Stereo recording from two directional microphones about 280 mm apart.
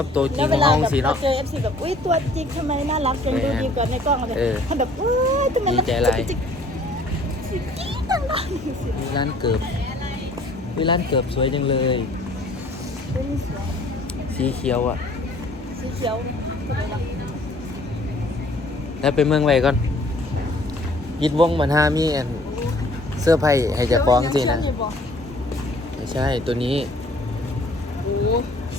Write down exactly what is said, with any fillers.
ตัวจริงของห้องสิเนาะเจอ เอฟ ซี แบบอุ้ยตัวจริงทำไมน่ารักจังดูดีกว่าในกล้องเลยทำแบบอุ้ยทำไมดีใจอะไรมีร้านเกือบมีร้านเกือบสวยจังเลยสีเขียวอ่ะสีเขียวแล้วไปเมืองไว้ก่อนยิดวงมันห้ามีอันเสื้อไผ่ให้จะฟ้องสินะไม่ใช่ตัวนี้โอ้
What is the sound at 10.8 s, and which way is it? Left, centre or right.
Speech, centre.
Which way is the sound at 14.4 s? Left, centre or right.
Centre.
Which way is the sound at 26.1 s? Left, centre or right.
Centre.